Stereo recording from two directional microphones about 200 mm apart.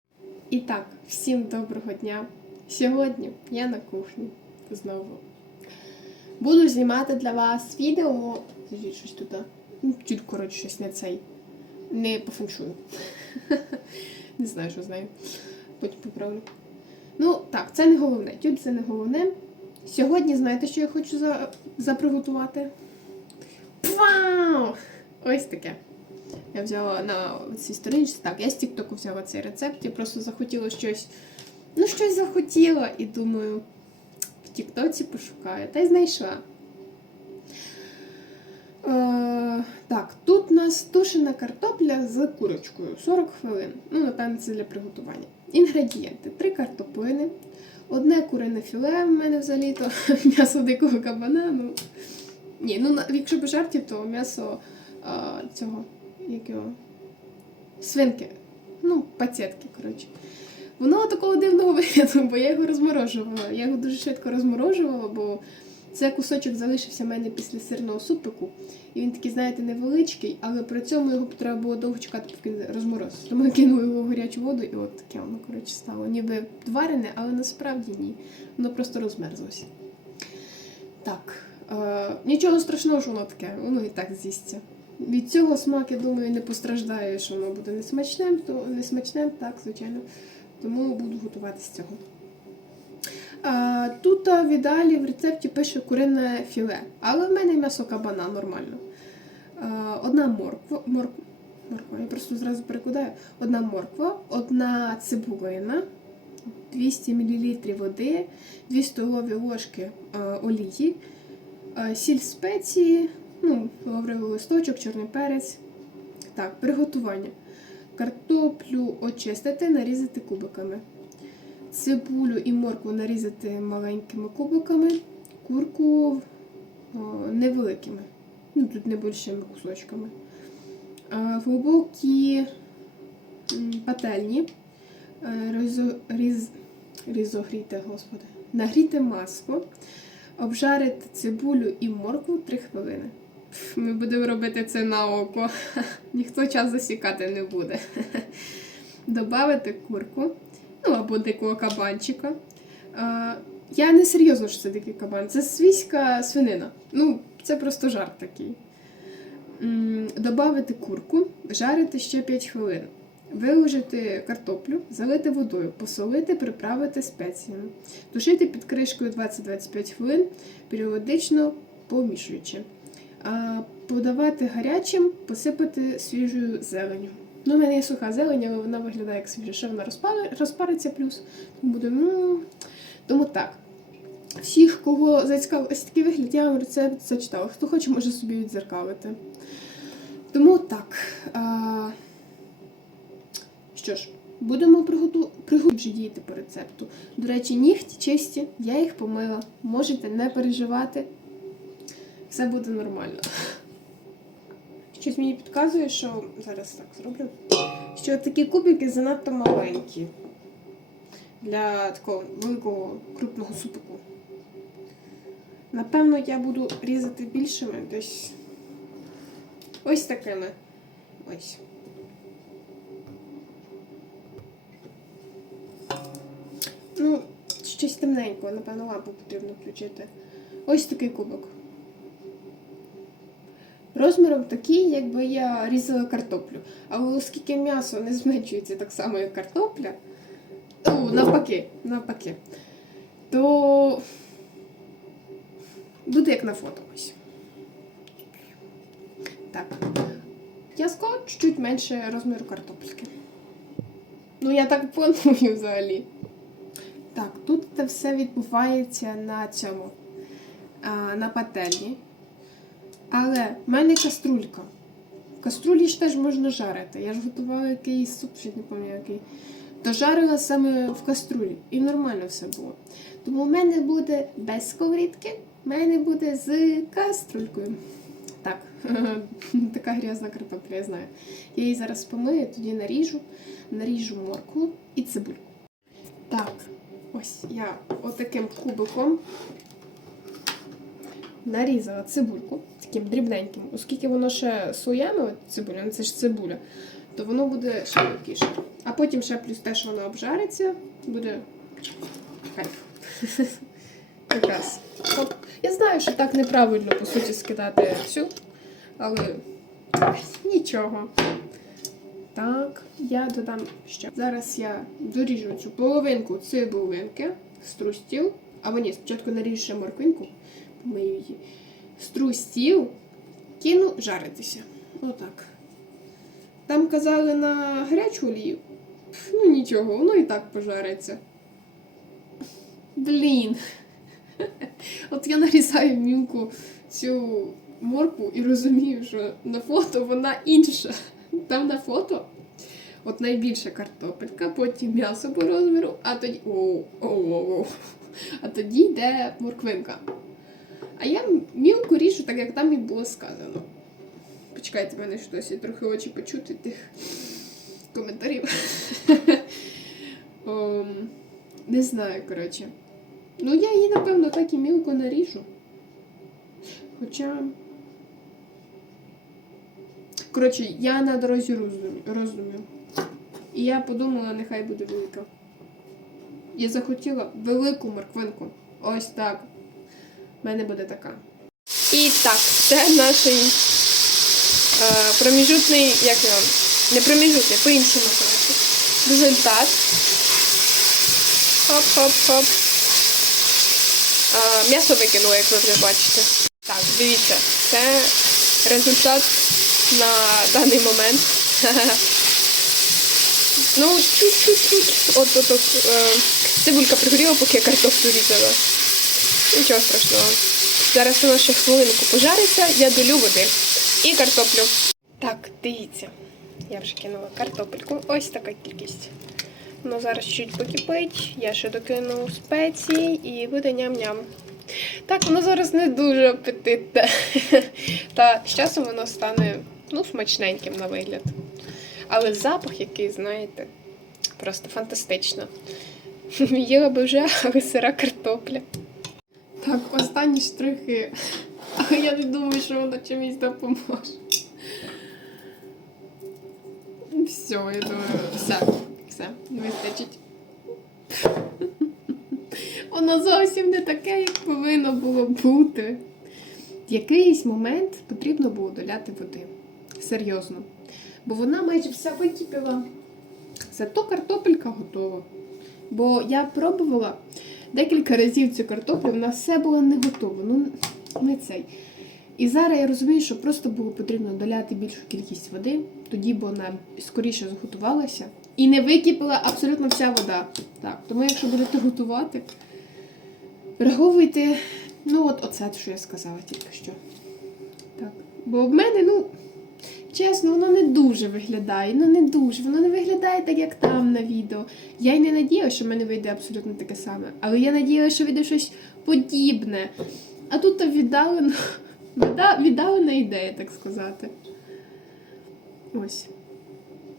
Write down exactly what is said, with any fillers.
І так, всім доброго дня! Сьогодні я на кухні знову. Буду знімати для вас відео, щось тут, ну, чуть, коротше, щось не цей, не по феншую. Не знаю, що знаю, потім поправлю. Ну, так, це не головне, тють це не головне. Сьогодні, знаєте, що я хочу за... заприготувати? Вау! Ось таке. Я взяла на цій сторінці, так, я з тік-току взяла цей рецепт, я просто захотіла щось, ну щось захотіла, і думаю, в тік-тоці пошукаю, та й знайшла. Е, так, тут у нас тушена картопля з курочкою, сорок хвилин, ну, напевно, це для приготування. Інгредієнти: три картоплини, одне курине філе, в мене взагалі-то м'ясо дикого кабана, ну, ні, ну, якщо без жартів, то м'ясо а, цього, як його, свинки, ну, пацетки, коротше. Воно такого дивного вигляду, бо я його розморожувала. Я його дуже швидко розморожувала, бо це кусочок залишився в мене після сирного супику. І він такий, знаєте, невеличкий, але при цьому його треба було довго чекати, поки він розморозився. Тому я кинула його в гарячу воду, і от таке воно, коротше, стало. Ніби варене, але насправді ні. Воно просто розмерзлося. Так, е, нічого страшного, що воно таке, воно і так з'їсться. Від цього смак, я думаю, не постраждає, що воно буде несмачним, то несмачним, так, звичайно. Тому буду готувати з цього. А, тут в ідеалі в рецепті пише курине філе, але в мене м'ясо кабана нормально. А, одна морква, морк, морква, я просто зразу перекладаю. Одна морква, одна цибулина, двісті мілілітрів води, дві столові ложки а, олії, а, сіль, спеції, ну, лавровий листочок, чорний перець. Так, приготування. Картоплю очистити, нарізати кубиками. Цибулю і моркву нарізати маленькими кубиками. Курку о, невеликими. Ну, тут не більшими кусочками. А, в глибокі пательні різо, різ, різогріти, господи, нагріти масло. Обжарити цибулю і моркву три хвилини. Ми будемо робити це на око. Ніхто час засікати не буде. Добавити курку, ну або дикого кабанчика. Я не серйозно, що це дикий кабан, це свійська свинина. Ну, це просто жарт такий. Добавити курку, жарити ще п'ять хвилин. Виложити картоплю, залити водою, посолити, приправити спеціями. Тушити під кришкою двадцять-двадцять п'ять хвилин, періодично помішуючи. А подавати гарячим, посипати свіжою зеленню. Ну, у мене є суха зелень, але вона виглядає як свіжа. Ще вона розпариться плюс. Тому, буде, ну... Тому так. Всіх, кого зацікавив ось такий вигляд, я вам рецепт зачитала. Хто хоче, може собі відзеркалити. Тому так. А... Що ж, будемо приготувати вже діяти по рецепту. До речі, нігті чисті, я їх помила. Можете не переживати. Все буде нормально. Щось мені підказує, що... Зараз так зроблю. Що такі кубики занадто маленькі. Для такого великого, крупного супику. Напевно, я буду різати більшими десь. Ось такими. Ось. Ну, щось темненько, напевно, лампу потрібно включити. Ось такий кубик. Розміром такий, якби я різала картоплю. Але оскільки м'ясо не зменшується так само, як картопля, ну, навпаки, навпаки, то буде як на фото ось. Так. М'яско чуть-чуть менше розміру картопльки. Ну, я так планую взагалі. Так, тут це все відбувається на цьому, на пательні. Але в мене каструлька. В каструлі ж теж можна жарити. Я ж готувала якийсь суп, ще не пам'ятаю який. То жарила саме в каструлі. І нормально все було. Тому в мене буде без сковорідки, в мене буде з каструлькою. Так, така грязна картопля, я знаю. Я її зараз помию, тоді наріжу. Наріжу моркву і цибульку. Так, ось я отаким кубиком нарізала цибульку, таким дрібненьким. Оскільки воно ще слоями, цибуля, це ж цибуля, то воно буде ще м'якіше. А потім ще плюс те, що воно обжариться, буде кайф. Якраз. Я знаю, що так неправильно, по суті, скидати всю, але нічого. Так, я додам ще. Зараз я доріжу цю половинку цибулинки, струстів, або ні, спочатку наріжу ще морквинку, помию її, струстів, кину жаритися. Отак. Там казали на гарячу олію. Ну нічого, воно і так пожариться. Блін. От я нарізаю мілку цю моркву і розумію, що на фото вона інша. Там на фото от найбільша картопелька, потім м'ясо по розміру, а тоді о, о, о, а тоді йде морквинка. А я мілку ріжу, так як там і було сказано. Почекайте, в мене щось, я трохи очі почути тих коментарів. О, не знаю, коротше. Ну, я її, напевно, так і мілко наріжу. Хоча... Коротше, я на дорозі роздумів. І я подумала, нехай буде велика. Я захотіла велику морквинку. Ось так. У мене буде така. І так, це наш е, проміжутний, як його, не проміжутний, по-іншому називається. Результат. Хоп-хоп-хоп. Е, м'ясо викинула, як ви вже бачите. Так, дивіться, це результат на даний момент. Ну, чуть-чуть-чуть. От, от, от. Е, цибулька пригоріла, поки я картоплю різала. Нічого страшного. Зараз воно ще хвилинку пожариться, я долю води. І картоплю. Так, дивіться. Я вже кинула картопельку. Ось така кількість. Воно зараз чуть покипить. Я ще докину спеції і буде ням-ням. Так, воно зараз не дуже апетитне. Та з часом воно стане, ну, смачненьким на вигляд. Але запах який, знаєте, просто фантастично. Їла би вже, але сира картопля. Так, останні штрихи. Але я не думаю, що воно чимось допоможе. Все, я думаю, все, все, не вистачить. Воно зовсім не таке, як повинно було бути. В якийсь момент потрібно було доляти води. Серйозно. Бо вона майже вся википіла. Зато картопелька готова. Бо я пробувала декілька разів цю картоплю, вона все була не готова. Ну, не цей. І зараз я розумію, що просто було потрібно доляти більшу кількість води, тоді б вона скоріше зготувалася. І не википіла абсолютно вся вода. Так, тому якщо будете готувати, враховуйте, ну от оце, що я сказала тільки що. Так, бо в мене, ну, чесно, воно не дуже виглядає, ну не дуже, воно не виглядає так, як там на відео. Я й не надіялася, що в мене вийде абсолютно таке саме, але я надіялася, що вийде щось подібне. А тут віддалено, віддалена ідея, так сказати. Ось.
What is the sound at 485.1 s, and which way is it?
Speech, 45° left (ahead or behind).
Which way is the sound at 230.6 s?
45° left (ahead or behind).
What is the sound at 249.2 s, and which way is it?
Finger snapping, 50° left (ahead or behind).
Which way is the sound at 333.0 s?
40° left (ahead or behind).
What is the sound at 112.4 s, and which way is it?
A woman's voice, 45° left (ahead or behind).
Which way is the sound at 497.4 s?
45° left (ahead or behind).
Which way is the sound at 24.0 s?
50° left (ahead or behind).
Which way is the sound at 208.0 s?
45° left (ahead or behind).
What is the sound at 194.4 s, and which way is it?
A woman's voice, 45° left (ahead or behind).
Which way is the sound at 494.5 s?
45° left (ahead or behind).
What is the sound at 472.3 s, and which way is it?
A woman's voice, 45° left (ahead or behind).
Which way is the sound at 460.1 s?
45° left (ahead or behind).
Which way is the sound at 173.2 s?
50° left (ahead or behind).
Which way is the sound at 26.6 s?
40° left (ahead or behind).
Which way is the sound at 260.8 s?
45° left (ahead or behind).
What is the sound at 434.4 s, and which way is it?
A woman's voice, 10° left (ahead or behind).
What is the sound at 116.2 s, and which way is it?
Speech, 50° left (ahead or behind).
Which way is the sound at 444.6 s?
50° left (ahead or behind).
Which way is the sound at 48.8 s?
40° left (ahead or behind).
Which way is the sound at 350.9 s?
50° left (ahead or behind).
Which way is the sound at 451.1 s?
45° left (ahead or behind).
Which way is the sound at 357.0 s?
50° left (ahead or behind).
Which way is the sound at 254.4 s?
45° left (ahead or behind).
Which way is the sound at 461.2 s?
50° left (ahead or behind).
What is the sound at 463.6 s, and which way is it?
A woman's voice, 50° left (ahead or behind).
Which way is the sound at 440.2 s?
45° left (ahead or behind).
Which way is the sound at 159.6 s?
45° left (ahead or behind).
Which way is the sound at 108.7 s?
50° left (ahead or behind).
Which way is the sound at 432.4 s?
5° right (ahead or behind).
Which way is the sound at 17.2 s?
45° left (ahead or behind).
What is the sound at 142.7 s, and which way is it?
Speech, 40° left (ahead or behind).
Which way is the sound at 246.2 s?
55° left (ahead or behind).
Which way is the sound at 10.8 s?
40° left (ahead or behind).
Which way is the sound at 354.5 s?
50° left (ahead or behind).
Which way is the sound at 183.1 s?
45° left (ahead or behind).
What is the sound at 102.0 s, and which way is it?
A woman's voice, 50° left (ahead or behind).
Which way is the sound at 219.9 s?
45° left (ahead or behind).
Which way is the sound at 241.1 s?
50° left (ahead or behind).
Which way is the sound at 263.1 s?
45° left (ahead or behind).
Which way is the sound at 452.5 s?
45° left (ahead or behind).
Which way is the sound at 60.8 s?
50° left (ahead or behind).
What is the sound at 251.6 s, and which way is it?
Speech, 45° left (ahead or behind).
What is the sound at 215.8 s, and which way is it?
Speech, 45° left (ahead or behind).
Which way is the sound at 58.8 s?
50° left (ahead or behind).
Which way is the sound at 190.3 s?
45° left (ahead or behind).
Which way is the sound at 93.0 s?
50° left (ahead or behind).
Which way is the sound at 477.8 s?
45° left (ahead or behind).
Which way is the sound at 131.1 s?
50° left (ahead or behind).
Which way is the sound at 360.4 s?
45° left (ahead or behind).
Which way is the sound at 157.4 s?
50° left (ahead or behind).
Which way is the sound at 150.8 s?
45° left (ahead or behind).